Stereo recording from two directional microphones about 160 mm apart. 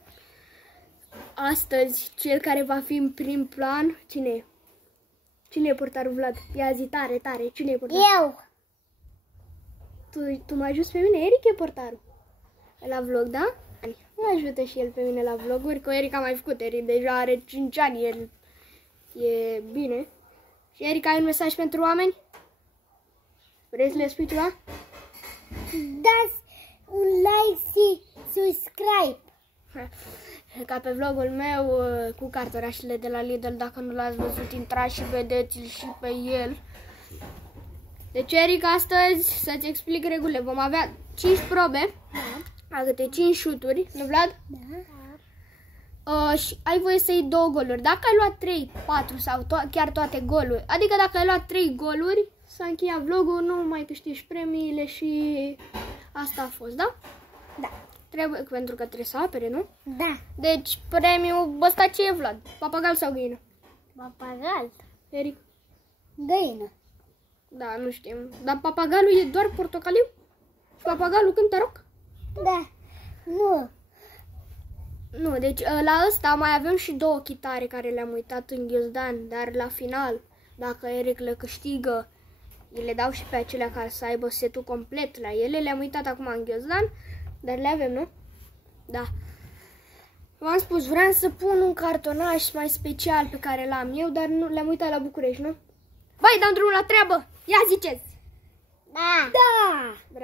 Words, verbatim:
Astăzi, cel care va fi în prim plan, cine e? Cine e portarul, Vlad? Ia zi tare, tare, cine e portarul? Eu! Tu, tu m-ai ajuns pe mine? Eric e portarul. La vlog, da? Mă ajută și el pe mine la vloguri, că Eric a mai făcut, Eric deja are cinci ani, el e bine. Și Eric, ai un mesaj pentru oameni? Vrei să le spui ceva? Dați un like și subscribe! Ca pe vlogul meu cu cartorașele de la Lidl, dacă nu l-ați văzut, intrați și vedeți-l și pe el. Deci, Eric, astăzi să-ți explic regulile. Vom avea cinci probe, da. A câte cinci șuturi, nu, Vlad? Da. Uh, și ai voie să iei două goluri. Dacă ai luat trei, patru sau to chiar toate goluri, adică dacă ai luat trei goluri, s-a încheiat vlogul, nu mai câștigi premiile și asta a fost, da? Da. Trebuie, pentru că trebuie să apere, nu? Da. Deci, premiul ăsta ce e, Vlad? Papagal sau găină? Papagal. Eric? Găină. Da, nu știm. Dar papagalul e doar portocaliu? Și papagalul cântă rock? Da. Nu. Nu, deci la ăsta mai avem și două chitare care le-am uitat în ghiozdan, dar la final, dacă Eric le câștigă, îi le dau și pe acelea care să aibă setul complet la ele. Le-am uitat acum în ghiozdan, dar le avem, nu? Da. V-am spus, vreau să pun un cartonaș mai special pe care l-am eu, dar nu le-am uitat la București, nu? Băi, dăm drumul la treabă! Ia ziceți! Da! Da!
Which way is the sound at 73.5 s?
20° right (ahead or behind).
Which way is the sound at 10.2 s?
5° left (ahead or behind).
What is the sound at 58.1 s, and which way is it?
A woman's voice, centre (ahead or behind).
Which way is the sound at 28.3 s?
20° right (ahead or behind).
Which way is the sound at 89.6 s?
Centre (ahead or behind).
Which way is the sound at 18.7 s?
Centre (ahead or behind).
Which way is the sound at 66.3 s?
15° right (ahead or behind).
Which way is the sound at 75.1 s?
Centre (ahead or behind).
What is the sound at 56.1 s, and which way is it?
A woman's voice, centre (ahead or behind).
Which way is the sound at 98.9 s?
10° left (ahead or behind).